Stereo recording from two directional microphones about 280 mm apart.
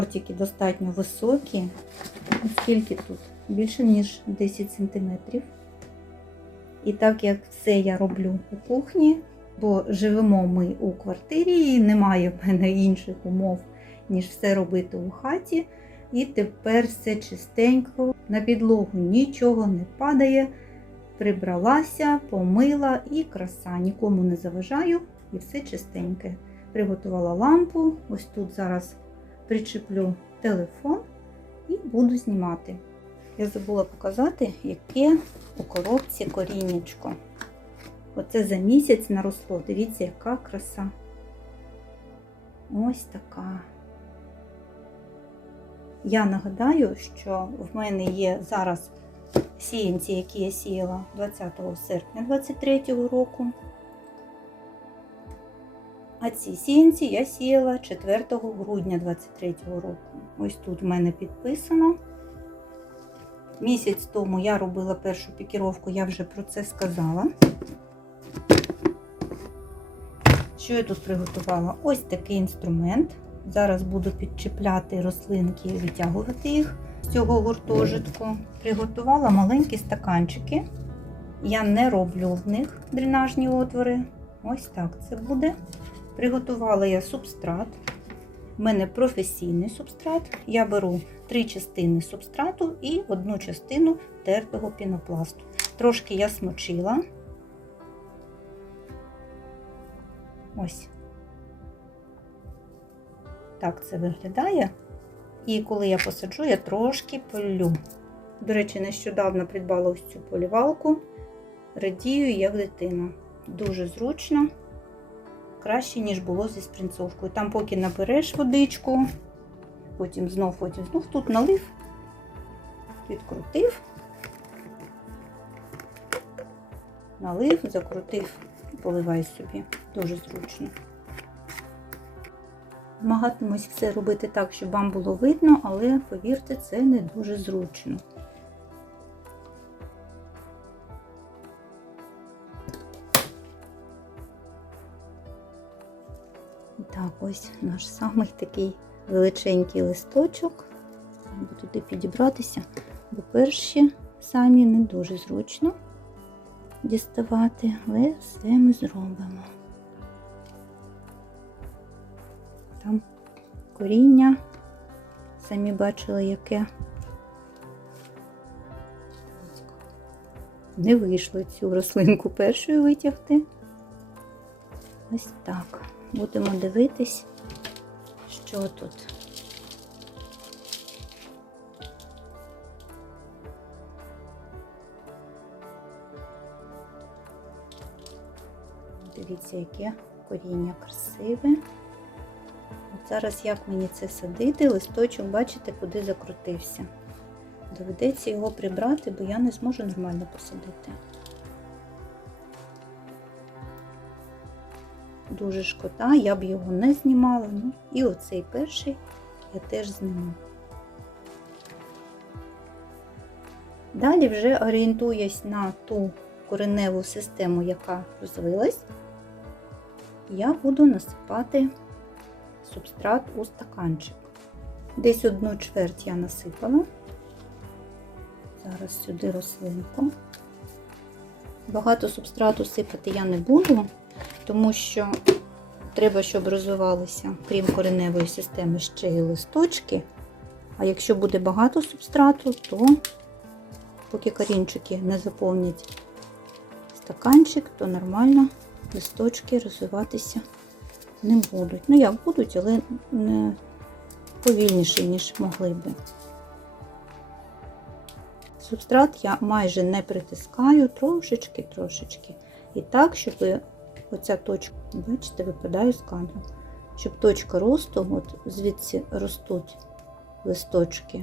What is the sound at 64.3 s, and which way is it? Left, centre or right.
A woman's voice, centre.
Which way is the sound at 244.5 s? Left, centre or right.
Centre.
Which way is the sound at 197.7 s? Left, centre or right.
Centre.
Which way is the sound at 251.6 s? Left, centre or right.
Centre.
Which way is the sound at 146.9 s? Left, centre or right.
Centre.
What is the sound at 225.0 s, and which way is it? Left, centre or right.
A woman's voice, centre.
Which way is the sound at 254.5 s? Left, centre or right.
Centre.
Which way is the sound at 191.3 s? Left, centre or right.
Centre.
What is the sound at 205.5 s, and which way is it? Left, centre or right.
A woman's voice, centre.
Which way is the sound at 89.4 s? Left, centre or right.
Left.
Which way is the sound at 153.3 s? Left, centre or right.
Centre.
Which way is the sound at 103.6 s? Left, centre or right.
Centre.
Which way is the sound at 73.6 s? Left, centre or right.
Centre.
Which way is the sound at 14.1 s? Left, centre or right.
Centre.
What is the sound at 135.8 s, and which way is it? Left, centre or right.
A woman's voice, centre.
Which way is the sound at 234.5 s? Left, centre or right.
Centre.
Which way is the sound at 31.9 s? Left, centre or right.
Centre.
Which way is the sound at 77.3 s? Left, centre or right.
Centre.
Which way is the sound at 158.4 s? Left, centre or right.
Centre.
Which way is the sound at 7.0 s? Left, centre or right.
Centre.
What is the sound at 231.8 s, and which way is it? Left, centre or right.
Speech, centre.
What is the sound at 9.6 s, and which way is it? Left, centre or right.
Speech, centre.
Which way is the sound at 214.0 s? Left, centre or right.
Centre.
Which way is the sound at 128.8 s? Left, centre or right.
Centre.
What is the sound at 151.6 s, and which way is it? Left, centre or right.
Speech, centre.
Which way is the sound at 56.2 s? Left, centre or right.
Centre.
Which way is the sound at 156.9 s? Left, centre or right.
Centre.